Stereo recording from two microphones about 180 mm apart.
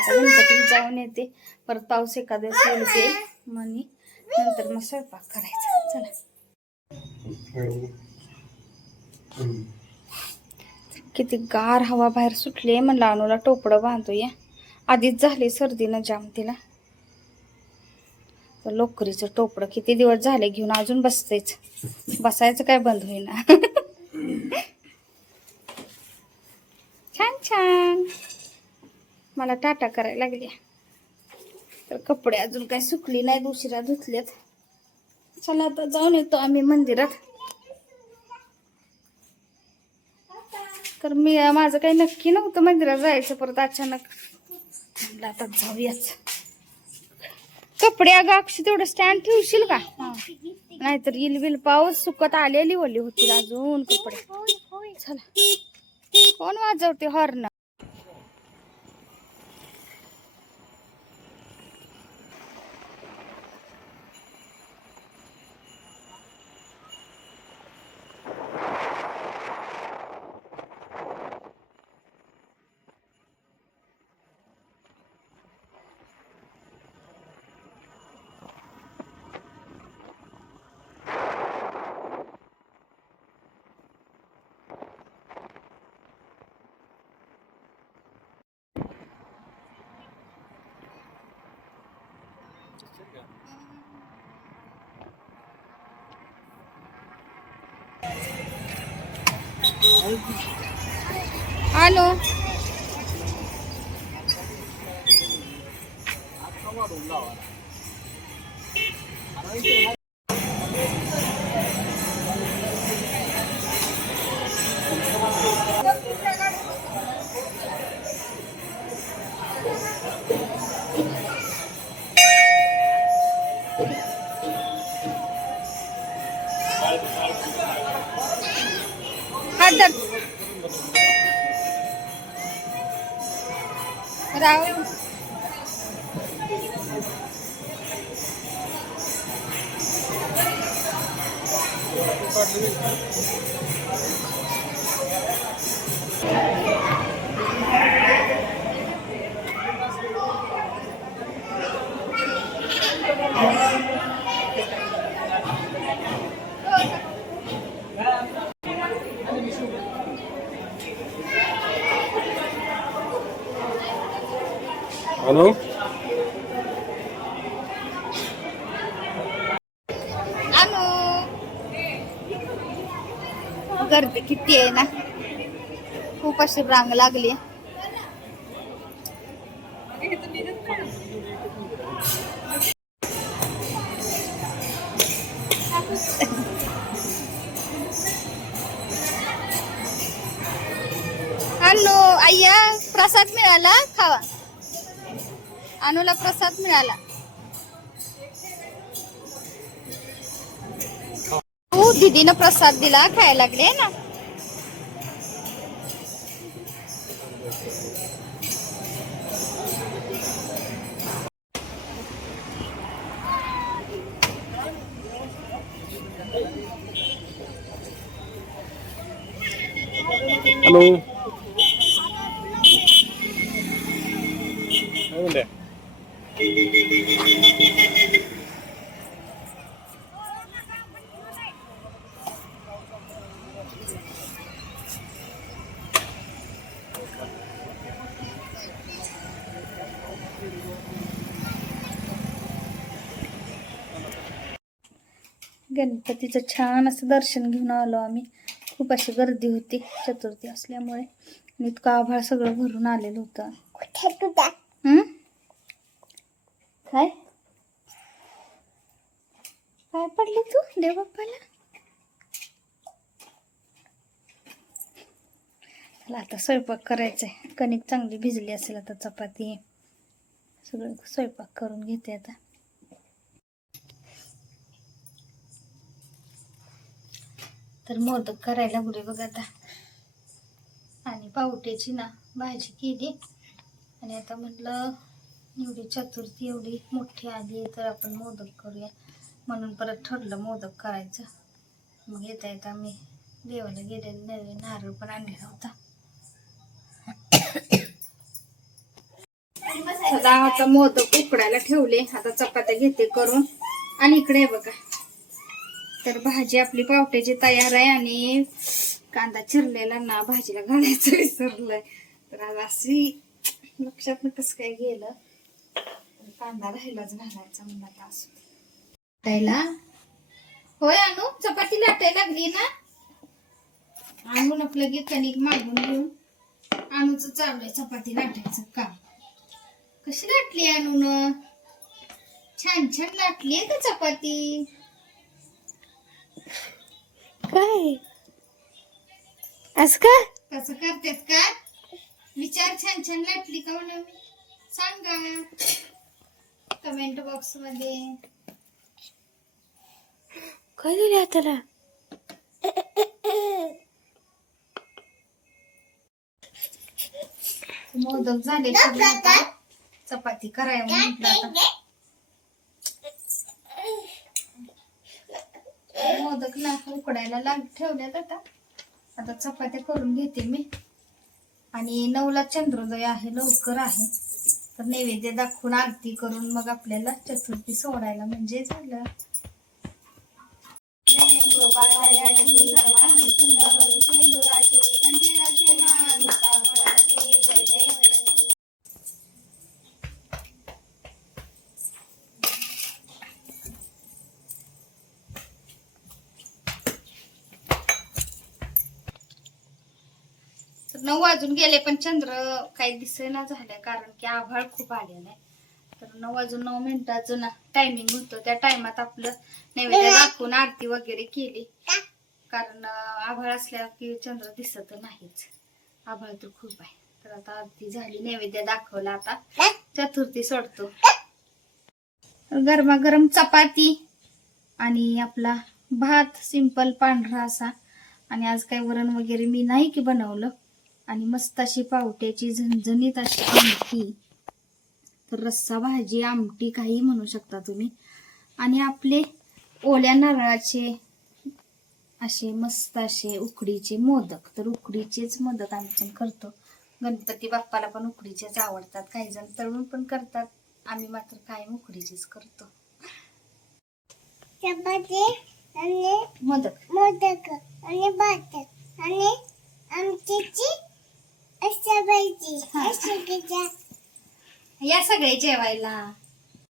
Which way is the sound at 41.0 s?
5° right (ahead or behind).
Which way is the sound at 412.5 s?
10° right (ahead or behind).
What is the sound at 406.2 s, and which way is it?
Speech, 5° right (ahead or behind).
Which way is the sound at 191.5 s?
15° left (ahead or behind).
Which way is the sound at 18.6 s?
5° right (ahead or behind).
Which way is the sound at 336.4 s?
20° right (ahead or behind).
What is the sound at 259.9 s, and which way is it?
A woman's voice, 10° right (ahead or behind).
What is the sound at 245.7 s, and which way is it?
Speech, 5° left (ahead or behind).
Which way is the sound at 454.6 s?
Centre (ahead or behind).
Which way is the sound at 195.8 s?
20° left (ahead or behind).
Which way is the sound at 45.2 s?
15° right (ahead or behind).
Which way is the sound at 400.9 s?
Centre (ahead or behind).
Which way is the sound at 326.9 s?
60° left (ahead or behind).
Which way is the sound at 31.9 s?
10° left (ahead or behind).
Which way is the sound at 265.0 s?
Centre (ahead or behind).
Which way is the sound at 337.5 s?
35° right (ahead or behind).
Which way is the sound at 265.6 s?
5° left (ahead or behind).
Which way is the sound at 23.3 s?
Centre (ahead or behind).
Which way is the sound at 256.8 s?
10° right (ahead or behind).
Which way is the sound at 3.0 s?
5° right (ahead or behind).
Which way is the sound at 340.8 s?
55° left (ahead or behind).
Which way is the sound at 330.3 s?
55° left (ahead or behind).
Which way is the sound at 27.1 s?
10° left (ahead or behind).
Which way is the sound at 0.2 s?
Centre (ahead or behind).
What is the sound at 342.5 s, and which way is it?
Child singing, 55° left (ahead or behind).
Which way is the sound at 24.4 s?
5° left (ahead or behind).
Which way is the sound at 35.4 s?
25° left (ahead or behind).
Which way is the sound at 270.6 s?
5° left (ahead or behind).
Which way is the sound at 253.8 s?
20° right (ahead or behind).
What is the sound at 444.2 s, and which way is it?
Speech, 15° right (ahead or behind).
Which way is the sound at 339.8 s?
30° right (ahead or behind).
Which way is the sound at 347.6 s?
60° left (ahead or behind).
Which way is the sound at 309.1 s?
70° right (ahead or behind).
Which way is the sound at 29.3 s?
5° left (ahead or behind).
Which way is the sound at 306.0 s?
60° right (ahead or behind).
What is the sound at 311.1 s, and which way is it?
Speech, 60° right (ahead or behind).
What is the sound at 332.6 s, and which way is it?
A child's voice, 55° left (ahead or behind).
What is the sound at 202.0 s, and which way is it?
A woman's voice, 20° left (ahead or behind).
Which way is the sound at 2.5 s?
30° right (ahead or behind).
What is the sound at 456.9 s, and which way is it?
A child's voice, centre (ahead or behind).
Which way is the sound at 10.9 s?
Centre (ahead or behind).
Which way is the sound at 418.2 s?
10° right (ahead or behind).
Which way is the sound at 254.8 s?
Centre (ahead or behind).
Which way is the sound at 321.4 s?
25° left (ahead or behind).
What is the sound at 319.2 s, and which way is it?
A child's voice, 20° left (ahead or behind).